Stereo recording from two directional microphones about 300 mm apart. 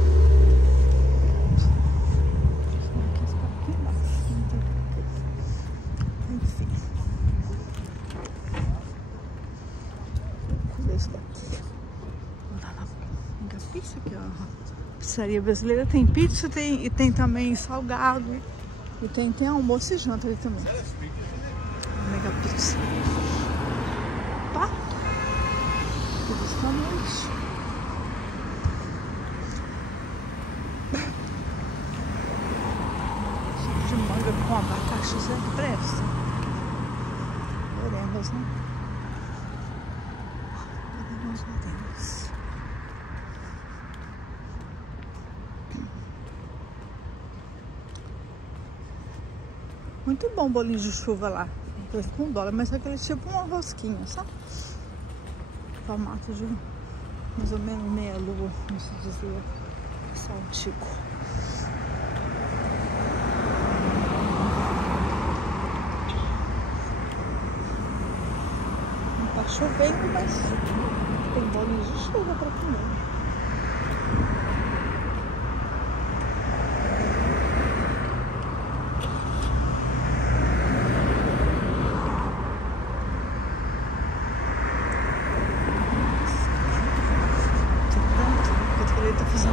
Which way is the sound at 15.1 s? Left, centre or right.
Centre.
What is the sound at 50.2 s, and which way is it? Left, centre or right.
Speech, centre.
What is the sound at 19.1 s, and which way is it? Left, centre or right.
Speech, centre.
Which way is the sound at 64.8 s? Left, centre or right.
Centre.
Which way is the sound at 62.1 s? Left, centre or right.
Left.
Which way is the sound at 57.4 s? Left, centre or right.
Centre.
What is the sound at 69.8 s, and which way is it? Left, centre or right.
Speech, centre.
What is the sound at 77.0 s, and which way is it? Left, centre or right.
Vehicle, left.